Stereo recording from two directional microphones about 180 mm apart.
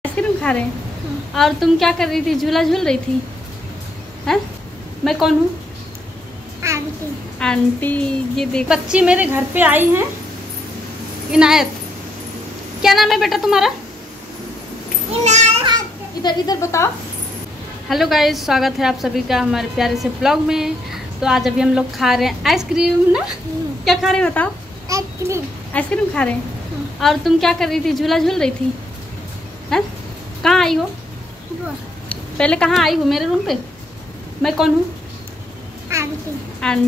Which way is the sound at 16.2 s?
20° left (ahead or behind).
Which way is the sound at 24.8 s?
15° right (ahead or behind).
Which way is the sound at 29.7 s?
Centre (ahead or behind).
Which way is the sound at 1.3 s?
Centre (ahead or behind).